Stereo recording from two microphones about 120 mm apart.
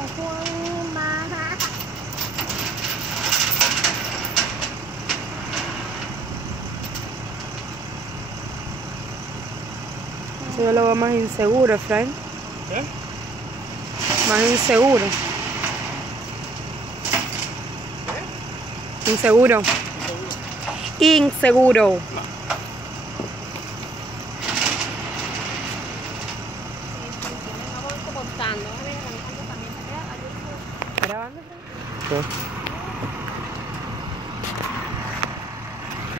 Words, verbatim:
Kumaha. Eso yo lo veo más inseguro, Efraín. ¿Qué? Más inseguro. ¿Qué? Inseguro. Inseguro. Inseguro. No. ¿Grabando? ¿Qué?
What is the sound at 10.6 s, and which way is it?
Speech, 25° right (ahead or behind).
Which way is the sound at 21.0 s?
Centre (ahead or behind).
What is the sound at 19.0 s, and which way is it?
Speech, 20° right (ahead or behind).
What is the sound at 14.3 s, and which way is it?
Speech, 10° right (ahead or behind).